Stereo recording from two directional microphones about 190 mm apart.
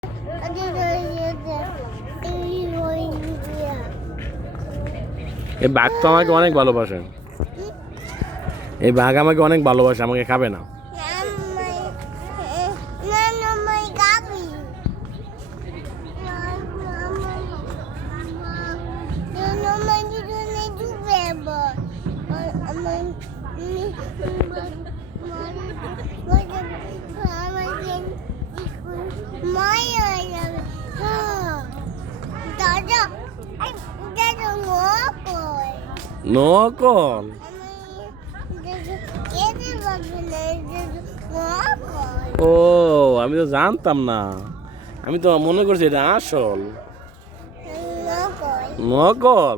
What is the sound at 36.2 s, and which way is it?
Speech, 10° right (ahead or behind).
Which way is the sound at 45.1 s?
40° right (ahead or behind).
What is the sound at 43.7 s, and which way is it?
Speech, 20° right (ahead or behind).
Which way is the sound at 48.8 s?
20° right (ahead or behind).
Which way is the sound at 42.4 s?
Centre (ahead or behind).